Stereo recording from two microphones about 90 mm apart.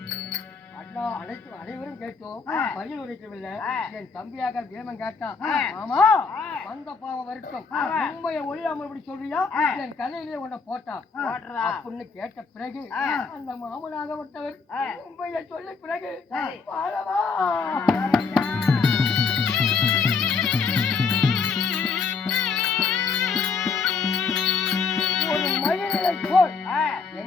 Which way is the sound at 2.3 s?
25° left (ahead or behind).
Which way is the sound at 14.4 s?
Centre (ahead or behind).